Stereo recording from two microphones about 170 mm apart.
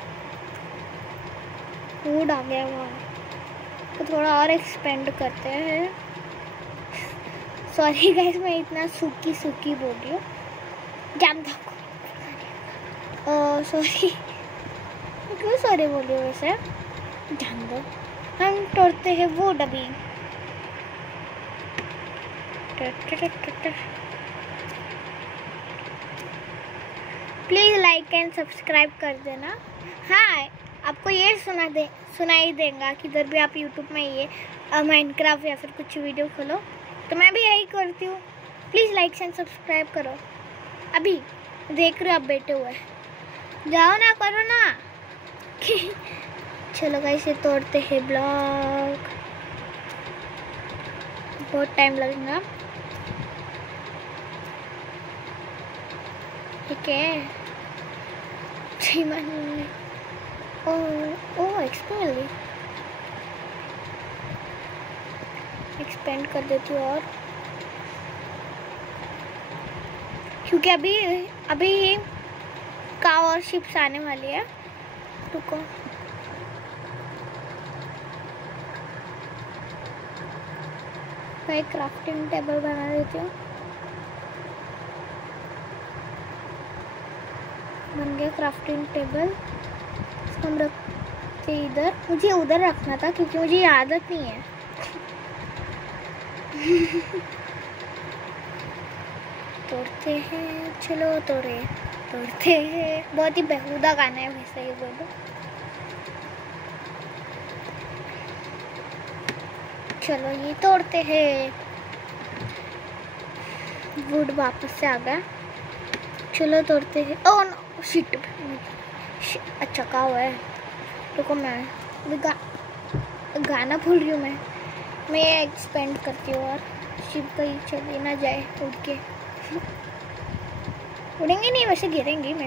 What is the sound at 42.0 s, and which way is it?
Speech, 5° left (ahead or behind).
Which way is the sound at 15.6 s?
10° left (ahead or behind).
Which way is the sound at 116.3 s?
10° left (ahead or behind).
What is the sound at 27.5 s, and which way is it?
Speech, 15° left (ahead or behind).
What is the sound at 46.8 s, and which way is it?
Speech, 15° left (ahead or behind).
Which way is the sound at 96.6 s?
20° left (ahead or behind).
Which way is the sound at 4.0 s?
10° left (ahead or behind).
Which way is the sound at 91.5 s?
10° left (ahead or behind).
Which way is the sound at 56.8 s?
10° left (ahead or behind).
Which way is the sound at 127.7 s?
10° left (ahead or behind).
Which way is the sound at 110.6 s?
10° left (ahead or behind).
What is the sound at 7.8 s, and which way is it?
Speech, 10° left (ahead or behind).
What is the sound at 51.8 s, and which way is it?
Speech, 10° left (ahead or behind).